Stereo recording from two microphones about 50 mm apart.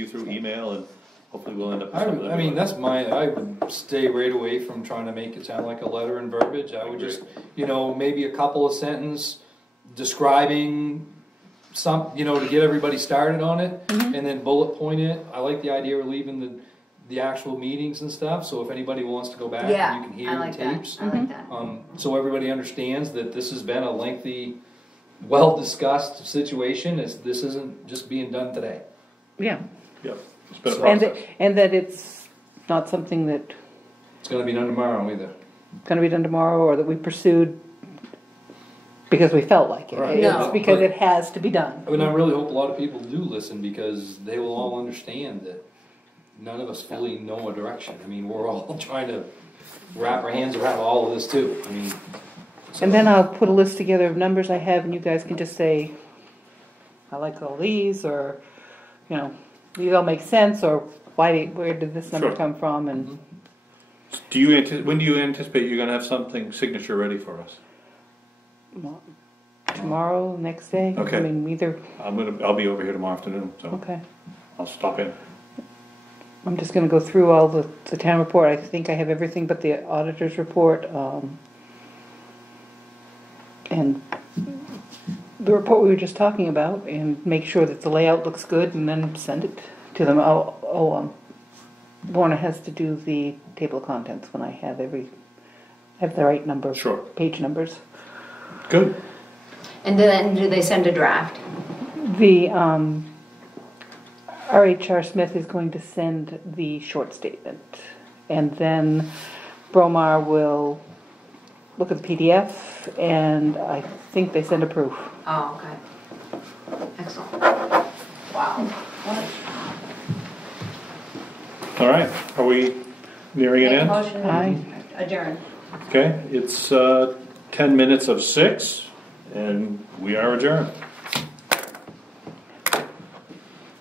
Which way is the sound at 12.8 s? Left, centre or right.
Right.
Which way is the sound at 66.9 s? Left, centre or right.
Right.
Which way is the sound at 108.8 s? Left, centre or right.
Right.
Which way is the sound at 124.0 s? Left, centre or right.
Centre.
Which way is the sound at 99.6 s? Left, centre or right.
Centre.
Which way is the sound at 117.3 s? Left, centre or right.
Right.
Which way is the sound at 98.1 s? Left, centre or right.
Right.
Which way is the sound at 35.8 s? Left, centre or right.
Right.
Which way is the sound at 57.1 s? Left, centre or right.
Right.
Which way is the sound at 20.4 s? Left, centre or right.
Centre.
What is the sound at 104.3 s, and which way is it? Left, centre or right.
Speech, right.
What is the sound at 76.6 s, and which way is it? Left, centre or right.
Speech, right.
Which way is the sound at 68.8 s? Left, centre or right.
Right.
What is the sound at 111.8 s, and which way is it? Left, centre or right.
Speech, right.